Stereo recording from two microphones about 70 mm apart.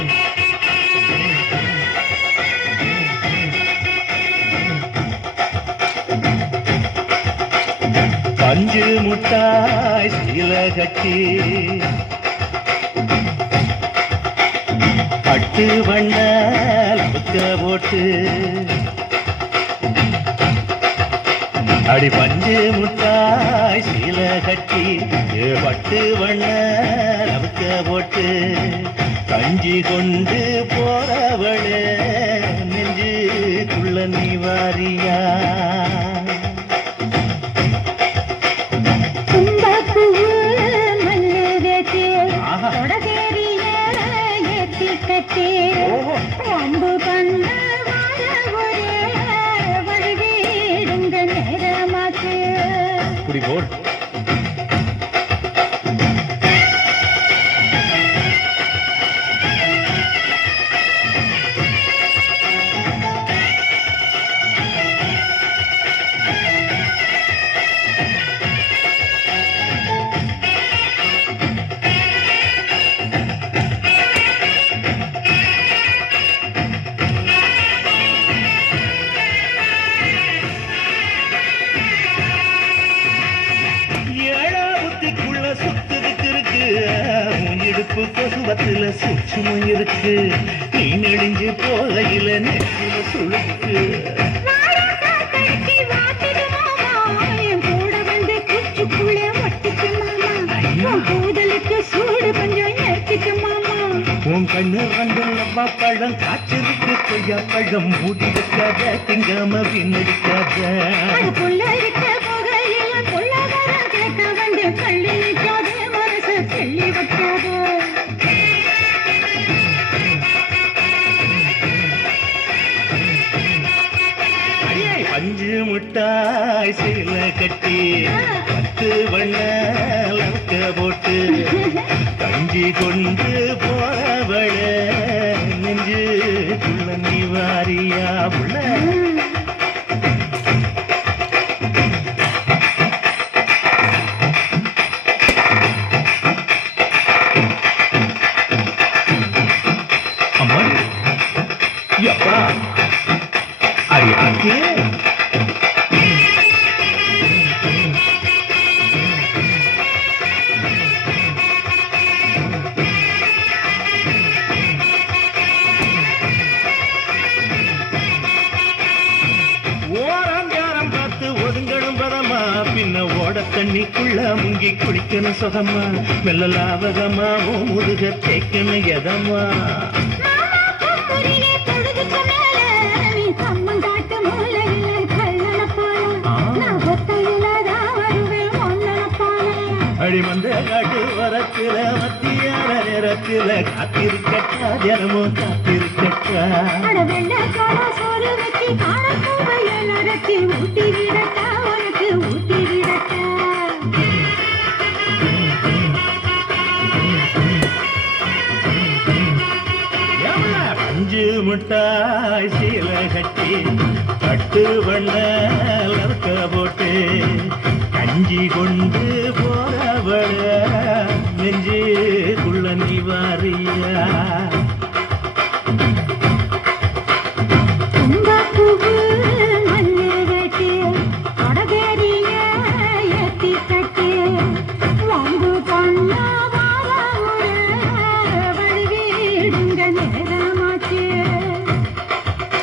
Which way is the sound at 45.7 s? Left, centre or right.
Right.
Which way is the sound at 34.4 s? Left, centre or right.
Right.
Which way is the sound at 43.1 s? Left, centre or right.
Left.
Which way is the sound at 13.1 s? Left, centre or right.
Centre.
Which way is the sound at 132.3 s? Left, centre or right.
Right.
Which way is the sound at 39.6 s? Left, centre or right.
Centre.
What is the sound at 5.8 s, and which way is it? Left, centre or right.
Music, centre.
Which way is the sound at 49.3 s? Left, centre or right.
Right.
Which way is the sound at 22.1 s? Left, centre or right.
Left.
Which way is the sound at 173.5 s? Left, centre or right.
Right.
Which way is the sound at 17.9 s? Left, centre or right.
Left.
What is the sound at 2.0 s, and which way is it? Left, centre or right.
Music, right.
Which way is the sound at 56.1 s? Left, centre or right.
Right.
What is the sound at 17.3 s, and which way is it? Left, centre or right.
Music, right.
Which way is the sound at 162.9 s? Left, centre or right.
Right.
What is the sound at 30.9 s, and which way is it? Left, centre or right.
Music, left.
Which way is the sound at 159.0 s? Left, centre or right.
Right.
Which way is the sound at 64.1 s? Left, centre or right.
Left.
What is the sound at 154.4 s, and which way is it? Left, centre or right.
Music, right.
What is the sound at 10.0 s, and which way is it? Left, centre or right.
Music, left.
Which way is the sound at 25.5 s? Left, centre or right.
Right.